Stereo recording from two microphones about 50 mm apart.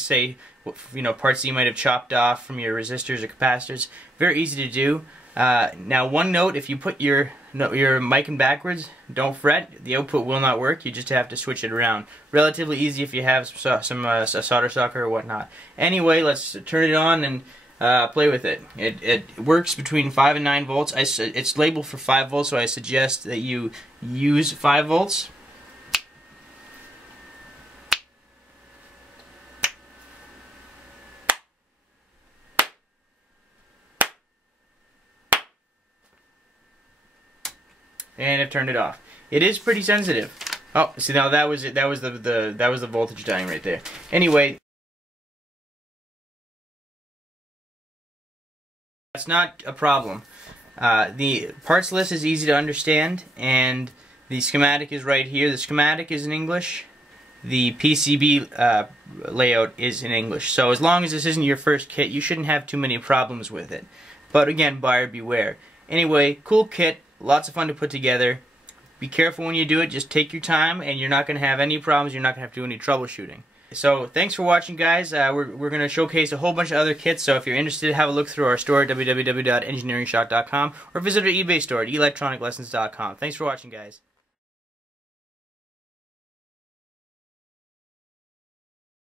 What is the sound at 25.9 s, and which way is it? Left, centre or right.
Finger snapping, centre.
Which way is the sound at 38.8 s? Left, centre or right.
Right.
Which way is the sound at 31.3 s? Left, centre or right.
Right.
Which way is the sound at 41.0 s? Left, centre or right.
Right.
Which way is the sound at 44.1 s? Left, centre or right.
Right.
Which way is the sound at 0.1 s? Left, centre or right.
Right.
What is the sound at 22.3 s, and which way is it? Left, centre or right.
Speech, centre.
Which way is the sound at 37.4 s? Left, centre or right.
Centre.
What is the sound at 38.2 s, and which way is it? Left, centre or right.
Tick-tock, right.